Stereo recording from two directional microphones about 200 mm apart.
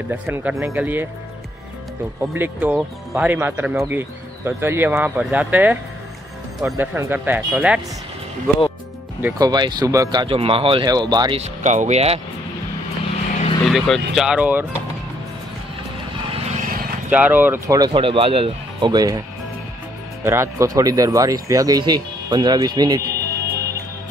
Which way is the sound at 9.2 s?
20° right (ahead or behind).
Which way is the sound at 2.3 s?
10° right (ahead or behind).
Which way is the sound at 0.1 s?
10° right (ahead or behind).